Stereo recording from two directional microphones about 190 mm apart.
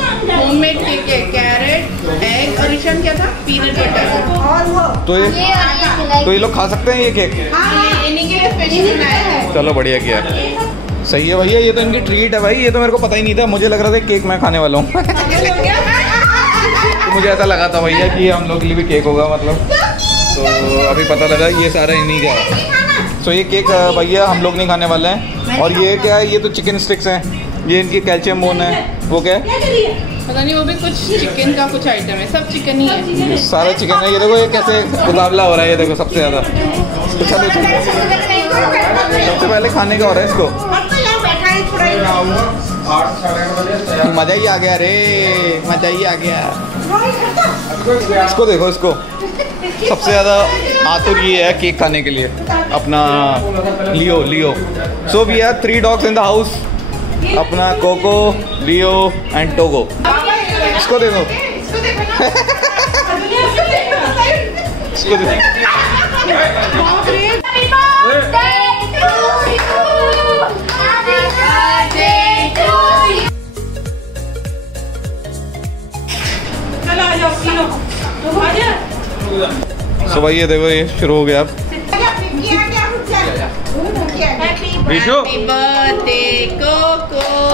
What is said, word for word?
Homemade cake है, carat, egg और ईशान क्या था, पीनट बटर और वो तो ये तो ये लोग खा सकते हैं ये केक? हाँ, इन्हीं के लिए स्पेशल बनाया है। चलो बढ़िया किया, सही है भैया, ये तो इनकी ट्रीट है भाई, ये तो मेरे को पता ही नहीं था, मुझे लग रहा था केक मैं खाने वाला हूँ। तो मुझे ऐसा लगा था भैया कि हम लोग के लिए भी केक होगा मतलब, तो अभी पता लगा ये सारा इन्हीं का है। सो ये केक भैया हम लोग नहीं खाने वाले हैं। और ये क्या है, ये तो चिकन स्टिक्स हैं, ये इनकी कैल्शियम बोन है, वो क्या है पता नहीं, वो भी कुछ चिकन का कुछ आइटम है, सब चिकन ही है, सारा चिकन है। ये देखो ये कैसे मुकाबला हो रहा है, ये देखो सबसे ज़्यादा। तो चलो सबसे पहले खाने का हो रहा है इसको, मज़ा ही आ गया रे, मज़ा ही आ गया। इसको देखो, इसको सबसे ज़्यादा आतुर ये है केक खाने के लिए, अपना लियो लियो। So we have three dogs in the house, अपना कोको, लियो एंड टोगो। इसको देखो, इसको देखो। सो भाई ये देखो ये शुरू हो गया अब। Happy birthday, Coco.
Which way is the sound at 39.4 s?
15° left (ahead or behind).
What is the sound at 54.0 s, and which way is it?
Music, 10° left (ahead or behind).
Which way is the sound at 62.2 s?
20° left (ahead or behind).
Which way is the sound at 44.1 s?
20° left (ahead or behind).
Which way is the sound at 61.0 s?
20° left (ahead or behind).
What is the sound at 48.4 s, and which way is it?
Music, 15° left (ahead or behind).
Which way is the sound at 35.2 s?
10° left (ahead or behind).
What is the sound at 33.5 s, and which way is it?
Speech, 20° left (ahead or behind).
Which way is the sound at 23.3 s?
10° left (ahead or behind).